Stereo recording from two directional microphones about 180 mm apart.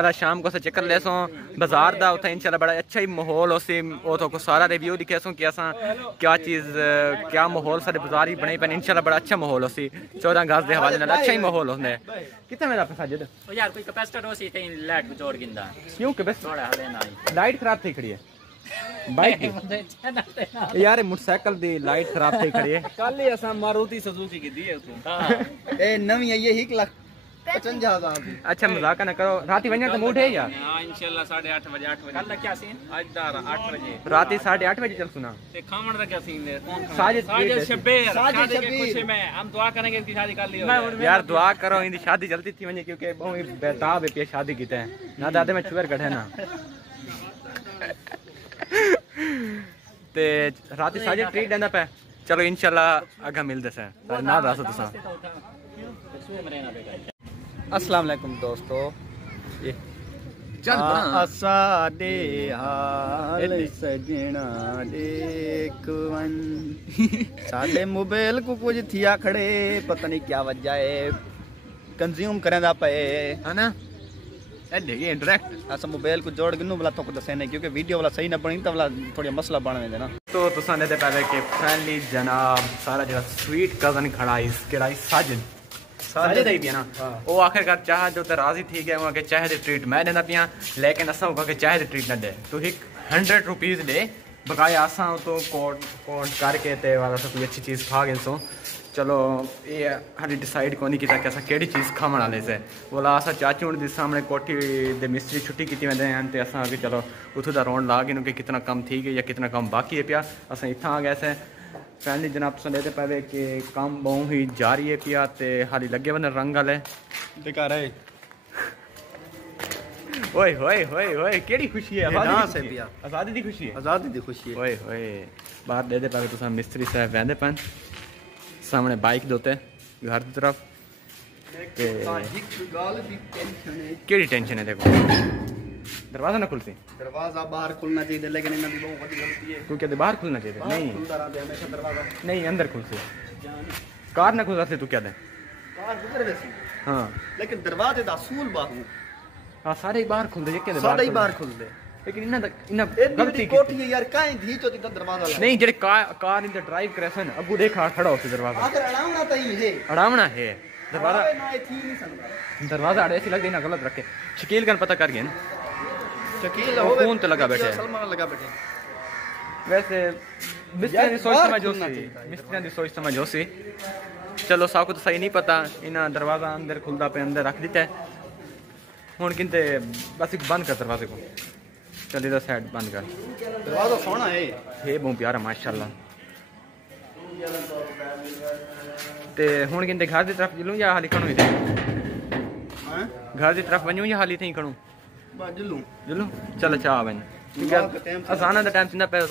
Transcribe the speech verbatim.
शाम को अस चक्कर लेसों बाजार दा उथे इंशाल्लाह बड़ा अच्छा ही माहौल उसे उतो को सारा रिव्यू दिखेसों कि असा क्या चीज़ क्या माहौल सारे बाजार ही बने पे इंशाल्लाह बड़ा अच्छा माहौल उसी चौदह अगस्त के हवाले नाल अच्छा ही माहौल उसने कितना मेरा साजिद ओ यार कोई कैपेसिटर हो सी ते लाइट को जोड़ गिंदा क्यों कैपेसिटर थोड़ा हले ना लाइट खराब थी खड़ी है बाइक यार मोटरसाइकिल दी लाइट खराब थी खड़ी है कल ही असा मारुति सुजुकी की दी है हां ए नवी आई है एक लाख पचपन हजार दी अच्छा मजाक ना करो रात वणा तो मूड है यार हां इंशाल्लाह साढ़े आठ बजे आठ बजे कल क्या सीन आज दार आठ बजे रात साढ़े आठ बजे चल सुना ते खावण दा क्या सीन है कौन साजिद साजिद शब्बीर शादी के खुशी में हम दुआ करेंगे इसकी शादी कर लियो यार दुआ करो इंदी शादी जल्दी थी वने क्योंकि बहुत बेताब है पे शादी कीते हैं ना दादे में शुगर गढ़े ना ते रात साजिद ट्रीट देना पे चलो इंशाल्लाह आगे मिल दसे ना रासो तुसा अस्सलाम वालेकुम दोस्तों ये चल असा दे हाल सजना देखवन साडे मोबाइल को कुछ थिया खड़े पता नहीं क्या वजह है कंज्यूम करदा पे है ना एडे ये डायरेक्ट अस मोबाइल को जोड़ गनु वाला तो को दसे नहीं क्योंकि वीडियो वाला सही ना बनी तो वाला थोड़ी मसला बनने देना तो तुसा ने दे पहले के फ्रेंडली जनाब सारा जरा स्वीट कजन खड़ा इस केड़ा साजिद साजिद ही भी ना वो आखिरकार चाह जो तो राजी थी गया वहाँ के चाहे दे ट्रीट मैं देना पिया लेकिन असा होगा के चाहे दे ट्रीट ना दे तो एक हंड्रेड रुपीज़ दे बकाया असा तो कोट कोट करके ते वाला सब कोई अच्छी चीज़ खा गए सो चलो ये हाली डिसाइड को नहीं किया कि असा केड़ी चीज़ खावन वाले से बोला असा चाचू हूँ जिस सामने कोठी दे मिस्त्री छुट्टी की वेंदे हैं तो असा अभी चलो उथों दा राउंड ला गए कि कितना कम थी गया या कितना कम बाकी है पिया असा इतना आ गए से फैमिली जनाब सुनते पे कि काम बहु ही जारी है पिया ते हाली लगे बने रंग वाले बेकार है ओए होए होए होए केड़ी खुशी है आजादी से पिया आजादी दी खुशी है आजादी दी खुशी है ओए होए बात दे दे पे तुसा मिस्त्री साहब वेंदे पन सामने बाइक दोते घर की तरफ ते केड़ी टेंशन है देखो दरवाजा ना खुलती दरवाजा बाहर खुलना चाहिए लेकिन इन्हें भी बहुत बड़ी गलती है क्योंकि बाहर खुलना चाहिए नहीं खुलता रहता है हमेशा दरवाजा नहीं अंदर खुलती कार ना खुलता तू क्या दे कार गुजर वैसी हां लेकिन दरवाजे दा असूल बाहर हां सारे बाहर खुलदे के सारे बाहर खुलदे लेकिन इना इना गलती कोठी है यार काई धी चो ती दरवाजा नहीं जेडे कार कार इन ड्राइव करेसन अगू देखा खड़ा होते दरवाजा आखिर अड़ावना तई है अड़ावना है दरवाजा ना थी नहीं सकता दरवाजा अड़े ऐसे लग देना गलत रखे शकील का पता कर गए ना शकील हो फोन तो लगा बैठे सलमान लगा बैठे वैसे मिस्त्री ने सोच समझो सी मिस्त्री ने सोच समझो सी चलो साको तो सही नहीं पता इना दरवाजा अंदर खुलदा पे अंदर रख दिता है हुन किंते बस एक बंद कर दरवाजे को चल इधर साइड बंद कर दरवाजा सोना है हे बहुत प्यारा माशाल्लाह ते हुन किंते घर दी तरफ चलूं या हाली खणू ही हां घर दी तरफ वणूं या हाली थई खणू जुलू जुलू चल चाह बन असाना दा टाइम सिंदा पे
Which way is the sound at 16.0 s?
10° right (ahead or behind).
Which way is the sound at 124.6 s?
10° right (ahead or behind).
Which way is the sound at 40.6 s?
25° left (ahead or behind).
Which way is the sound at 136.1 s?
10° right (ahead or behind).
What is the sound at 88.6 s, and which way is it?
Speech, 5° right (ahead or behind).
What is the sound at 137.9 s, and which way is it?
Speech, 20° left (ahead or behind).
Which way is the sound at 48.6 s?
Centre (ahead or behind).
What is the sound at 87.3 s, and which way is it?
A man's voice, 5° right (ahead or behind).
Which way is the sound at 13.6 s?
15° left (ahead or behind).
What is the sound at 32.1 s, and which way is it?
Speech, 15° left (ahead or behind).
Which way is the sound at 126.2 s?
35° right (ahead or behind).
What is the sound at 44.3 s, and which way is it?
A man's voice, centre (ahead or behind).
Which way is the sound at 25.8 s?
80° left.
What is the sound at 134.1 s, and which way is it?
A man's voice, centre (ahead or behind).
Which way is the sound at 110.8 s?
Centre (ahead or behind).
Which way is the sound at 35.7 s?
40° left (ahead or behind).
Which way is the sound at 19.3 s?
50° left (ahead or behind).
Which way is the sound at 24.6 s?
40° left (ahead or behind).